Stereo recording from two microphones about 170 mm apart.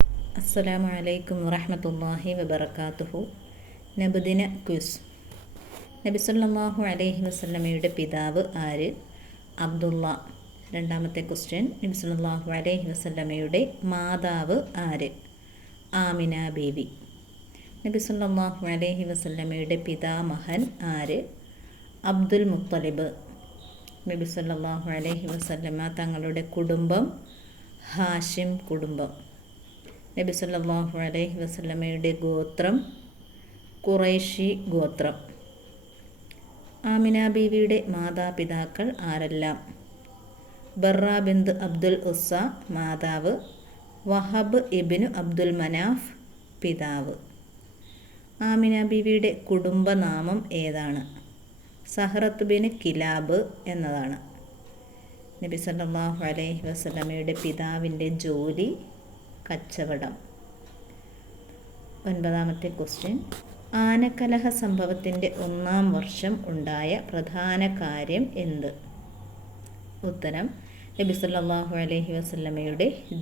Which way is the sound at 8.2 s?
45° right (ahead or behind).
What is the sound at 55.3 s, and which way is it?
Speech, 70° right (ahead or behind).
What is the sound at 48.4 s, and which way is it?
A woman's voice, 55° right (ahead or behind).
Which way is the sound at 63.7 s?
65° right (ahead or behind).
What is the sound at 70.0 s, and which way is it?
A woman's voice, 50° right (ahead or behind).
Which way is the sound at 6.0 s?
60° right (ahead or behind).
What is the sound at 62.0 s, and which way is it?
Speech, 55° right (ahead or behind).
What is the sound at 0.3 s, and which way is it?
A woman's voice, 45° right (ahead or behind).